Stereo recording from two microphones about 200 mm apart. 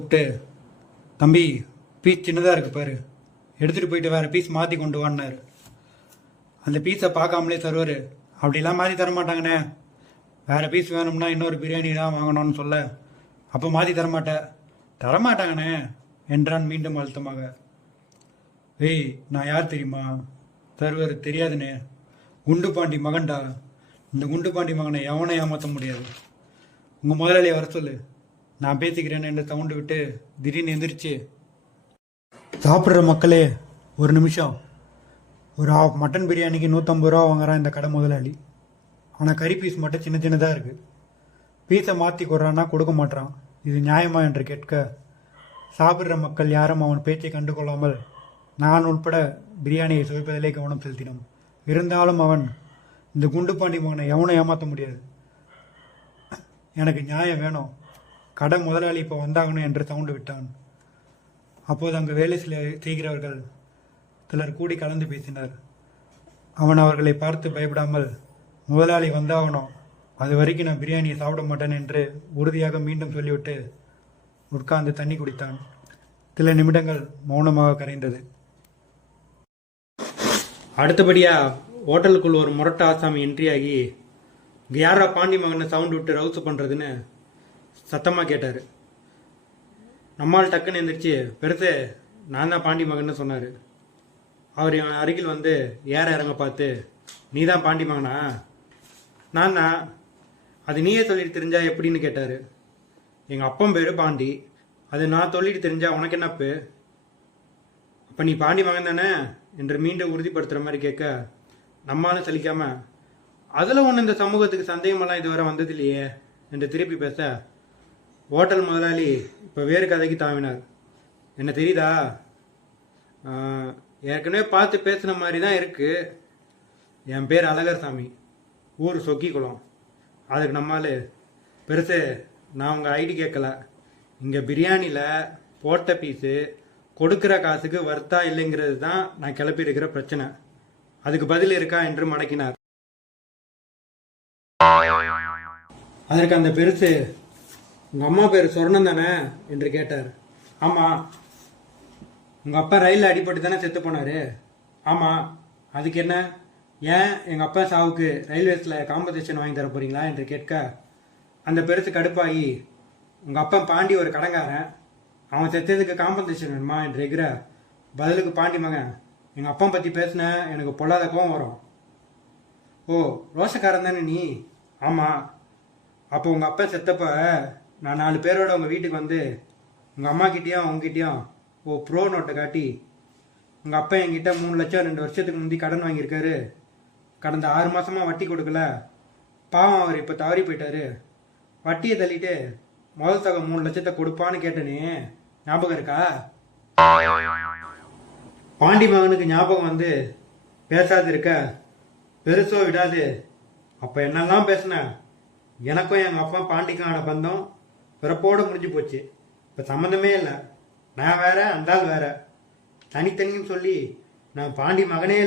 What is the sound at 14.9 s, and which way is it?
A man's voice, 55° left (ahead or behind).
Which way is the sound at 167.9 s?
65° left (ahead or behind).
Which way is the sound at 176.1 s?
65° left (ahead or behind).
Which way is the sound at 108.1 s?
60° left (ahead or behind).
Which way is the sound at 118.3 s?
65° left (ahead or behind).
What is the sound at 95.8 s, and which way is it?
A man's voice, 60° left (ahead or behind).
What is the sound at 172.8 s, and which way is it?
A man's voice, 65° left (ahead or behind).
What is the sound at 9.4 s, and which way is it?
A man's voice, 60° left (ahead or behind).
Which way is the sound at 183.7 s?
65° left (ahead or behind).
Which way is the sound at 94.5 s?
60° left (ahead or behind).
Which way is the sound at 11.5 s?
60° left (ahead or behind).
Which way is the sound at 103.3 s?
60° left (ahead or behind).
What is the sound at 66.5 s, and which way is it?
A man's voice, 55° left (ahead or behind).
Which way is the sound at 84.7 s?
60° left (ahead or behind).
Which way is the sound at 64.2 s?
55° left (ahead or behind).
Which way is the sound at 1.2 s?
55° left (ahead or behind).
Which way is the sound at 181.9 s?
65° left (ahead or behind).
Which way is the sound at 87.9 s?
60° left (ahead or behind).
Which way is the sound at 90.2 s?
60° left (ahead or behind).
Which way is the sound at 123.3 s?
60° left (ahead or behind).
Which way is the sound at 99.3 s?
60° left (ahead or behind).